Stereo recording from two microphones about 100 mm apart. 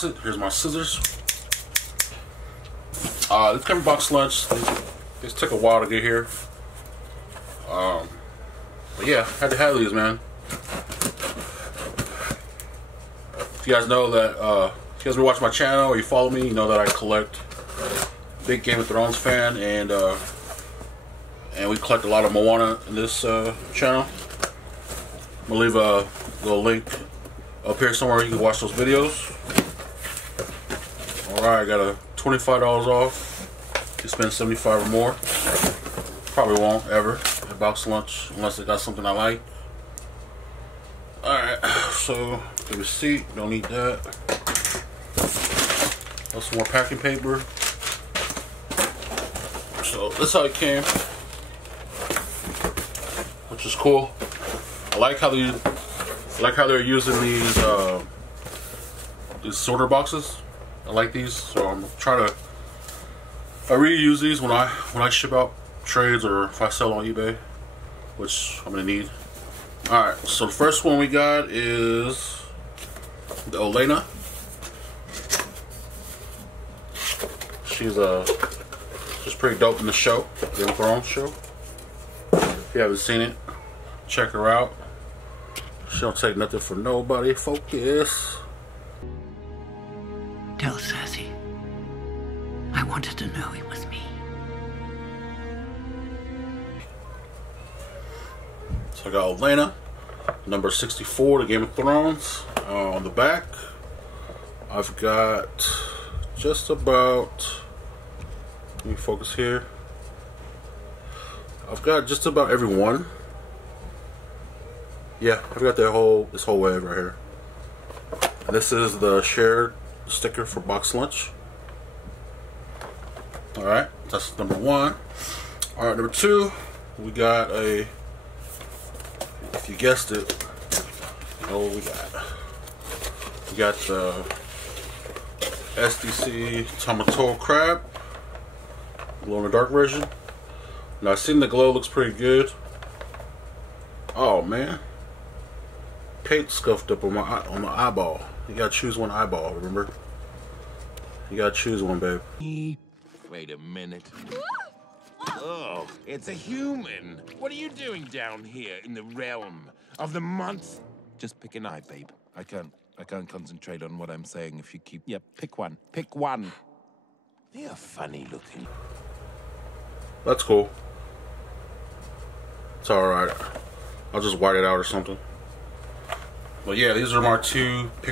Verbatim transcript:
Here's my scissors. Uh, this cover box lunch, this took a while to get here. Um, but yeah, had to have these, man. If you guys know that, uh, if you guys been watching my channel or you follow me, you know that I collect. Big Game of Thrones fan, and uh, and we collect a lot of Moana in this uh, channel. I'm gonna leave a little link up here somewhere you can watch those videos. Alright, I got a twenty-five dollars off. You spend seventy-five dollars or more. Probably won't ever at Box Lunch unless they got something I like. Alright, so the receipt, don't need that. Got some more packing paper. So that's how it came, which is cool. I like how they, I like how they're using these uh, these sorter boxes. I like these, so I'm trying to. I reuse these when I when I ship out trades or if I sell on eBay, which I'm gonna need. All right, so the first one we got is the Olenna. She's a she's pretty dope in the show, Game of Thrones show. If you haven't seen it, check her out. She don't take nothing for nobody. Focus. Tell Cersei. I wanted to know it was me. So I got Olenna, number sixty-four, the Game of Thrones. Uh, on the back, I've got just about. Let me focus here. I've got just about every one. Yeah, I've got that whole this whole wave right here. And this is the shared sticker for Box Lunch. Alright, that's number one. Alright, number two, we got a, if you guessed it, you know what we got. We got the S D C Tomato Crab, glow in the dark version. Now I've seen the glow looks pretty good. Oh man, paint scuffed up on my on my eyeball. You gotta choose one eyeball, remember? You gotta choose one, babe. Wait a minute. Oh, it's a human. What are you doing down here in the realm of the month? Just pick an eye, babe. I can't I can't concentrate on what I'm saying if you keep. Yep, pick one. Pick one. You're funny looking. That's cool. It's alright. I'll just white it out or something. But yeah, these are my two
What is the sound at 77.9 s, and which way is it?
Speech, 10° left (ahead or behind).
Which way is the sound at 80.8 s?
10° left (ahead or behind).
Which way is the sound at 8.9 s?
Centre (ahead or behind).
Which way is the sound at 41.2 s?
Centre (ahead or behind).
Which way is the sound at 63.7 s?
Centre (ahead or behind).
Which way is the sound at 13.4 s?
10° left (ahead or behind).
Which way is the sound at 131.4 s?
5° right (ahead or behind).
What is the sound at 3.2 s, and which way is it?
Speech, 5° right (ahead or behind).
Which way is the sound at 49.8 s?
5° left (ahead or behind).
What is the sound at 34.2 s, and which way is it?
Speech, centre (ahead or behind).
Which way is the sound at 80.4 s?
10° right (ahead or behind).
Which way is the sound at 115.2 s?
20° left (ahead or behind).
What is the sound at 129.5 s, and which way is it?
Speech, centre (ahead or behind).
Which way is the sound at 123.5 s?
Centre (ahead or behind).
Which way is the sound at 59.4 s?
5° right (ahead or behind).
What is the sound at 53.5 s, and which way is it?
Speech, 5° left (ahead or behind).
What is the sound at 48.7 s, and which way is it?
Typewriter, 15° right (ahead or behind).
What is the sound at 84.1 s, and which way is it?
Speech, centre (ahead or behind).